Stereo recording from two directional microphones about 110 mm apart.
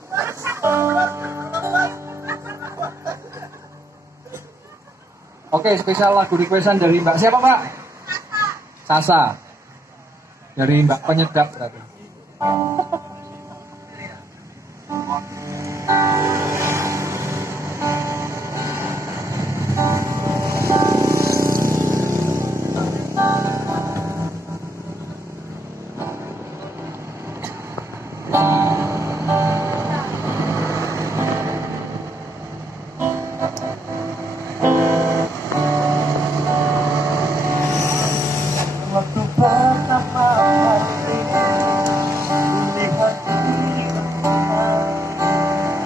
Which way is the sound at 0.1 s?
25° right (ahead or behind).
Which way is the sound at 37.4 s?
25° right (ahead or behind).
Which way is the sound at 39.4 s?
25° right (ahead or behind).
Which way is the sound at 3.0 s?
25° right (ahead or behind).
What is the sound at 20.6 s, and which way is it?
Vehicle, 25° right (ahead or behind).